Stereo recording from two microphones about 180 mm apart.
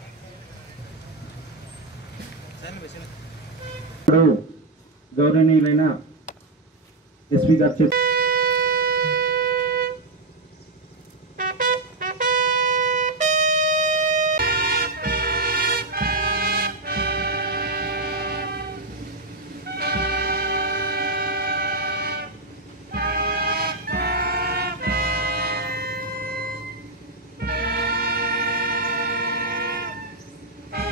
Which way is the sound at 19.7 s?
60° right (ahead or behind).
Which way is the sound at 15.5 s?
60° right (ahead or behind).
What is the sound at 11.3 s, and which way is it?
Trumpet, 50° right (ahead or behind).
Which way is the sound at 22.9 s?
60° right (ahead or behind).